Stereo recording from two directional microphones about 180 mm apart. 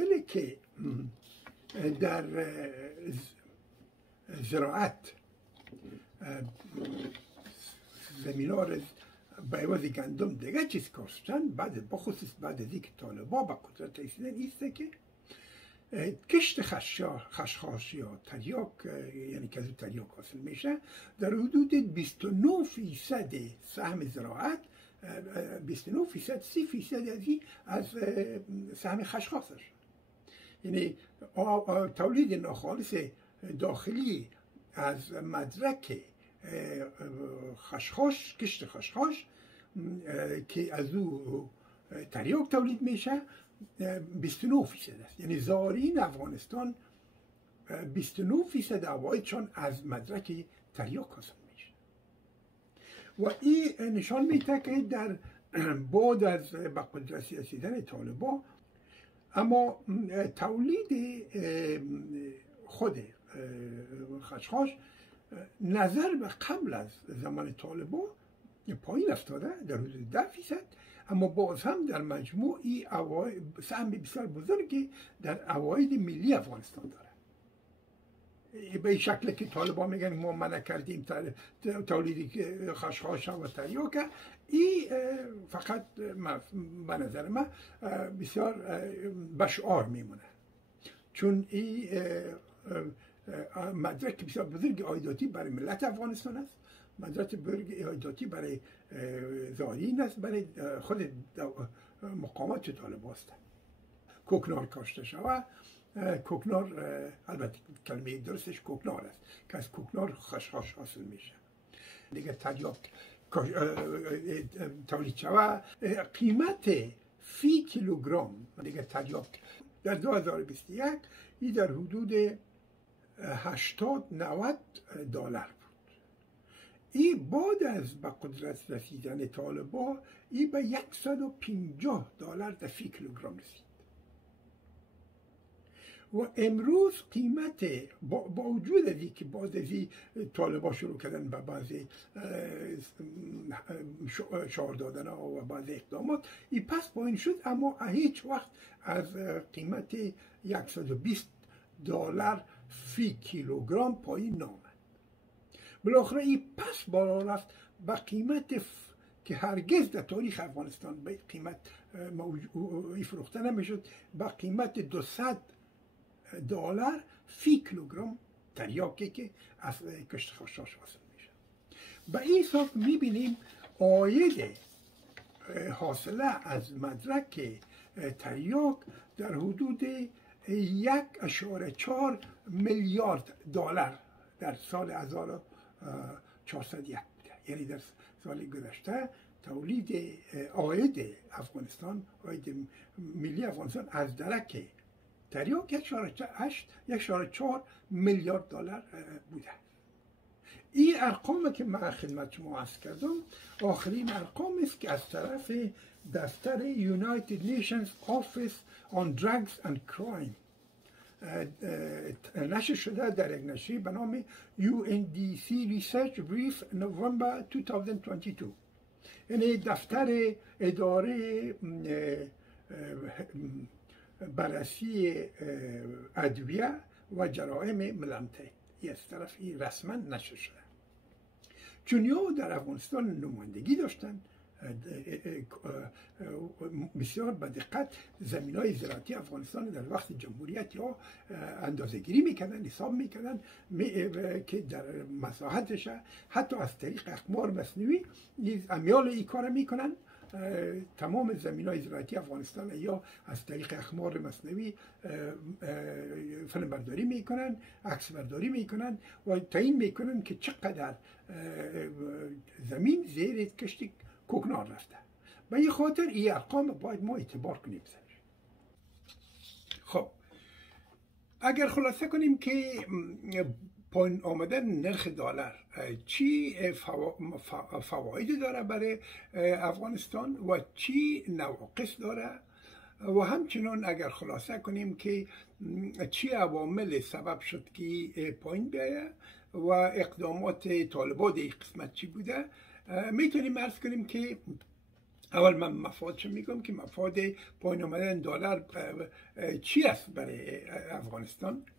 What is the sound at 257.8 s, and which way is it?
Speech, 10° right (ahead or behind).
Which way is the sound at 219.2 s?
10° right (ahead or behind).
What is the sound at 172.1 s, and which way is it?
Speech, 10° right (ahead or behind).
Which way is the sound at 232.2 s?
10° right (ahead or behind).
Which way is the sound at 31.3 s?
10° right (ahead or behind).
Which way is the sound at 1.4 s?
5° right (ahead or behind).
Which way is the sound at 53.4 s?
10° right (ahead or behind).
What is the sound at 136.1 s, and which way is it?
Speech, 10° right (ahead or behind).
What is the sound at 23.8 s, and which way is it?
Speech, 10° right (ahead or behind).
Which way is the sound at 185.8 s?
10° right (ahead or behind).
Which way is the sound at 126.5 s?
10° right (ahead or behind).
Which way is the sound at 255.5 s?
10° right (ahead or behind).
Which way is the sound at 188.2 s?
10° right (ahead or behind).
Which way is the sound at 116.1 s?
10° right (ahead or behind).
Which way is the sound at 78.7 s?
10° right (ahead or behind).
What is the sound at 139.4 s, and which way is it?
A man's voice, 10° right (ahead or behind).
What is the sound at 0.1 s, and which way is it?
Throat clearing, 10° right (ahead or behind).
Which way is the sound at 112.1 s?
15° right (ahead or behind).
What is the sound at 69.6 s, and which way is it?
Speech, 10° right (ahead or behind).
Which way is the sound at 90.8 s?
10° right (ahead or behind).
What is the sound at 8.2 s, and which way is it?
Speech, 10° right (ahead or behind).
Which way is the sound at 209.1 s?
10° right (ahead or behind).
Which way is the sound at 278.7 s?
10° right (ahead or behind).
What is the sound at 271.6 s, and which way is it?
Speech, 5° right (ahead or behind).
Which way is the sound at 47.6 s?
10° right (ahead or behind).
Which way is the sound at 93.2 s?
10° right (ahead or behind).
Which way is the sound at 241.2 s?
10° right (ahead or behind).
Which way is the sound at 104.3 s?
10° right (ahead or behind).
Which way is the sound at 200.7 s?
10° right (ahead or behind).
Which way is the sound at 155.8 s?
10° right (ahead or behind).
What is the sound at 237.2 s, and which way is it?
Speech, 10° right (ahead or behind).